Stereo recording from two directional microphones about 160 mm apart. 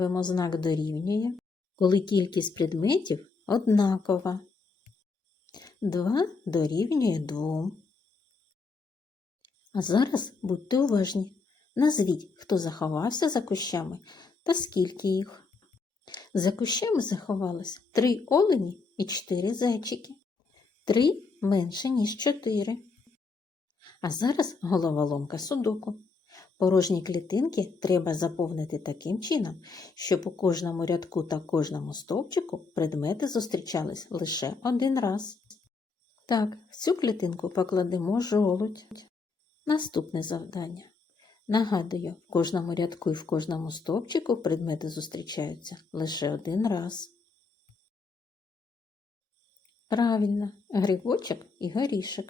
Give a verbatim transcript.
Ставимо знак дорівнює, коли кількість предметів однакова. два дорівнює двом. А зараз будьте уважні. Назвіть, хто заховався за кущами та скільки їх. За кущами заховалось три олені і чотири зайчики. три менше, ніж чотири. А зараз головоломка судоку. Порожні клітинки треба заповнити таким чином, щоб у кожному рядку та кожному стовпчику предмети зустрічались лише один раз. Так, в цю клітинку покладемо жолудь. Наступне завдання. Нагадую, в кожному рядку і в кожному стовпчику предмети зустрічаються лише один раз. Правильно, грибочок і горішок.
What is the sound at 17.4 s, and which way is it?
Speech, 25° left (ahead or behind).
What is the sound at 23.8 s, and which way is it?
Speech, 25° left (ahead or behind).